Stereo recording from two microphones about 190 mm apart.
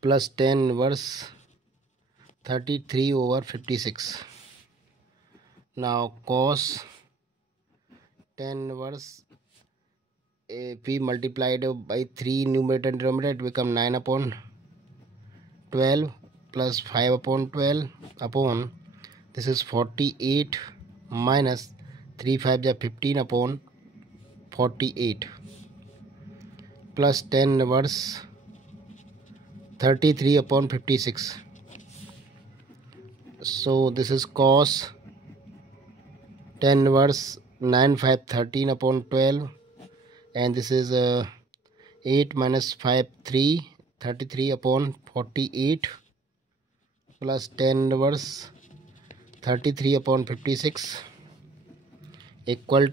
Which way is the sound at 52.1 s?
25° right (ahead or behind).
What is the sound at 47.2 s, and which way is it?
Speech, 20° right (ahead or behind).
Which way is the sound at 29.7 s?
20° right (ahead or behind).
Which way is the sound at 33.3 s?
20° right (ahead or behind).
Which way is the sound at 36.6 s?
20° right (ahead or behind).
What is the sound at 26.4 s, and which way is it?
Speech, 20° right (ahead or behind).